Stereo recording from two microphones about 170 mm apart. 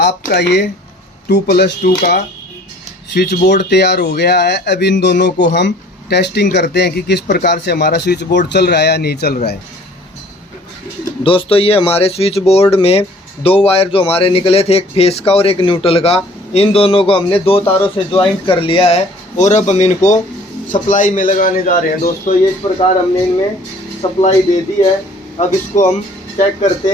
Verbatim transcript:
आपका ये two plus two का स्विच बोर्ड तैयार हो गया है। अब इन दोनों को हम टेस्टिंग करते हैं कि किस प्रकार से हमारा स्विच बोर्ड चल रहा है या नहीं चल रहा है। दोस्तों ये हमारे स्विच बोर्ड में दो वायर जो हमारे निकले थे, एक फेस का और एक न्यूट्रल का, इन दोनों को हमने दो तारों से ज्वाइंट कर लिया है और अब हम इनको सप्लाई में लगाने जा रहे हैं। दोस्तों ये इस प्रकार हमने इनमें सप्लाई दे दी है। अब इसको हम चेक करते हैं।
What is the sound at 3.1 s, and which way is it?
Speech, 75° left (ahead or behind).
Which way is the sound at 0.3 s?
75° left (ahead or behind).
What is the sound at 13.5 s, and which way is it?
A man's voice, 35° left (ahead or behind).